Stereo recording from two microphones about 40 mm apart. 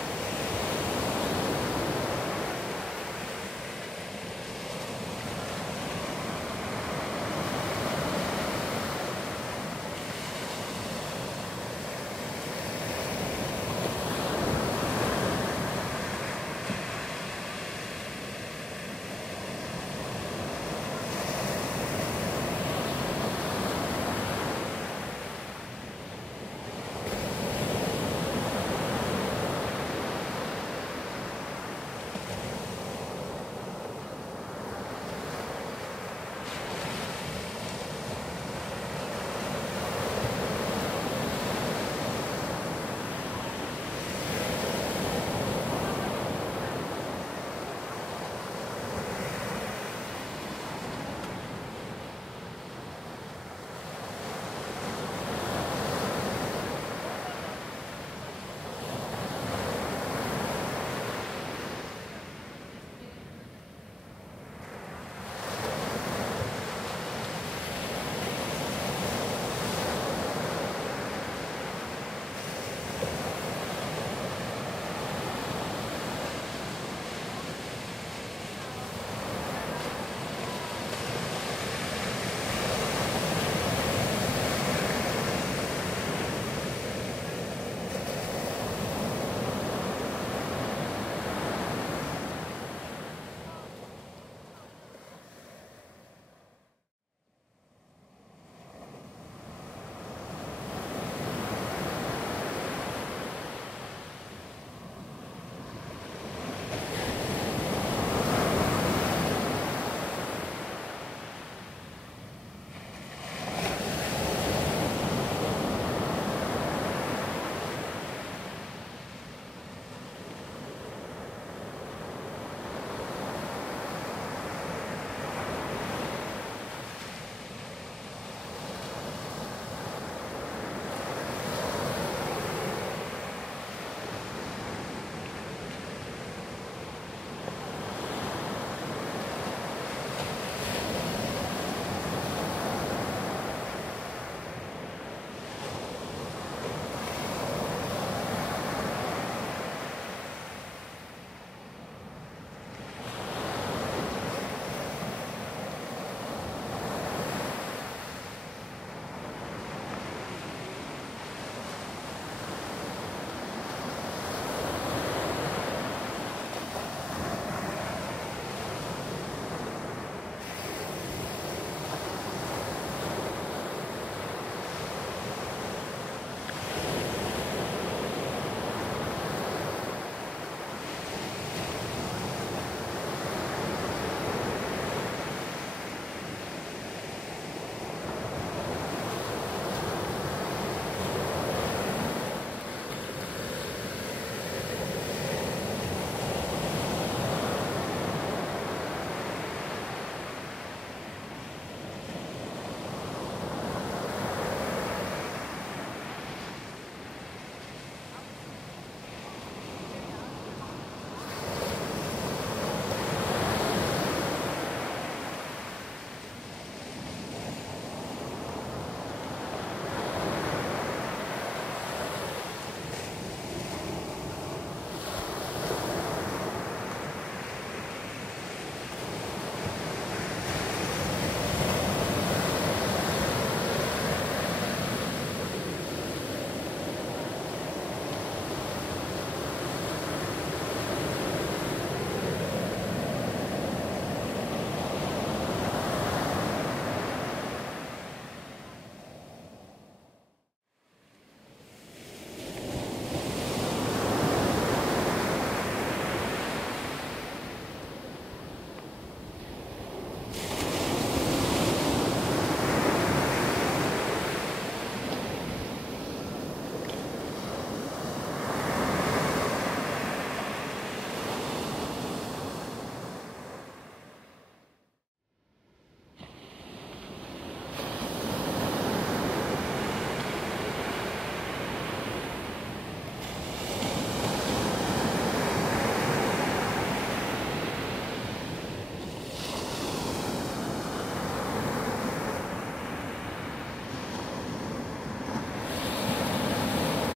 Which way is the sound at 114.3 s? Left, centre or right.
Left.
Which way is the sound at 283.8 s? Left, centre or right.
Centre.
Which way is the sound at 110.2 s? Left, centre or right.
Right.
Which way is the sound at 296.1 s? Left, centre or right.
Left.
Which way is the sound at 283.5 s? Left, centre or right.
Right.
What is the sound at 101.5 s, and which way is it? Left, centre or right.
Pink noise, left.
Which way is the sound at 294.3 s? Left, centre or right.
Left.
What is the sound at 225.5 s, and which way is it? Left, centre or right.
Waves, left.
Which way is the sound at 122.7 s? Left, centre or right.
Centre.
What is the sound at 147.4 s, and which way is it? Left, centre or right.
Waves, left.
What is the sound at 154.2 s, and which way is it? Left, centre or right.
Waves, left.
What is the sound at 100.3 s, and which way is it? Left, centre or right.
Waves, left.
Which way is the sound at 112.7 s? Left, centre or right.
Centre.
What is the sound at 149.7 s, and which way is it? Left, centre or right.
Waves, centre.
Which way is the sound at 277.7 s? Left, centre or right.
Right.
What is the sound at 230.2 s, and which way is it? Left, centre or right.
Waves, left.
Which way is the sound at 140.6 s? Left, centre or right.
Left.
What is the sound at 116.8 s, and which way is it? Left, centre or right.
Pink noise, left.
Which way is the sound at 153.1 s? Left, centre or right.
Right.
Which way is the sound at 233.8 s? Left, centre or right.
Left.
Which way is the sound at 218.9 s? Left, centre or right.
Centre.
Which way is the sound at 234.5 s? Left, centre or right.
Left.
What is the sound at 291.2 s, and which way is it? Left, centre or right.
Vehicle, centre.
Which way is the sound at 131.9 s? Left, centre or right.
Left.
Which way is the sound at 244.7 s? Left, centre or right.
Left.